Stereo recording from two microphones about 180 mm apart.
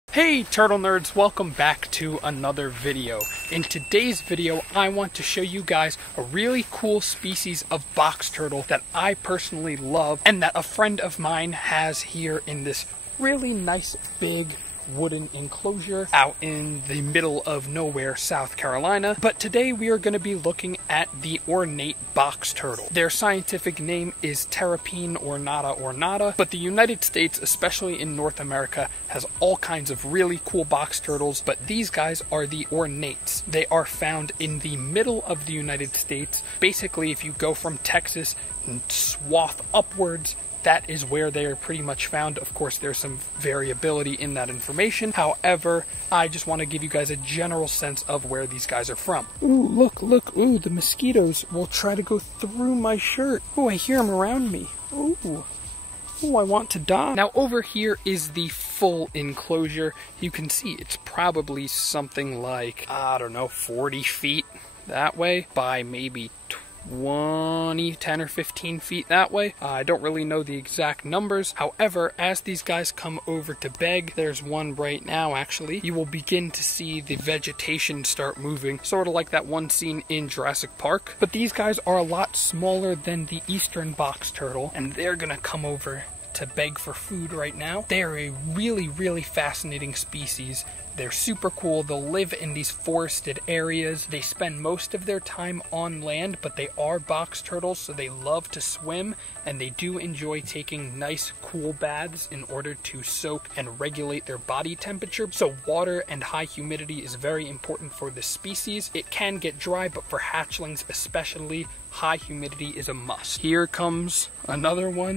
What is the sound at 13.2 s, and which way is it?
A woman's voice, 15° left (ahead or behind).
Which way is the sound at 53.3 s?
Centre (ahead or behind).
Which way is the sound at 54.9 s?
25° left (ahead or behind).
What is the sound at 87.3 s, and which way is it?
Speech, centre (ahead or behind).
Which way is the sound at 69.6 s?
10° left (ahead or behind).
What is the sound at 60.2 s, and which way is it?
Speech, centre (ahead or behind).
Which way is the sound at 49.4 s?
50° left (ahead or behind).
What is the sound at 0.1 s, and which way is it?
Speech, centre (ahead or behind).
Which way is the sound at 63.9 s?
Centre (ahead or behind).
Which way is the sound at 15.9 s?
Centre (ahead or behind).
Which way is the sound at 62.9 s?
15° left (ahead or behind).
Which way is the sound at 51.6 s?
20° left (ahead or behind).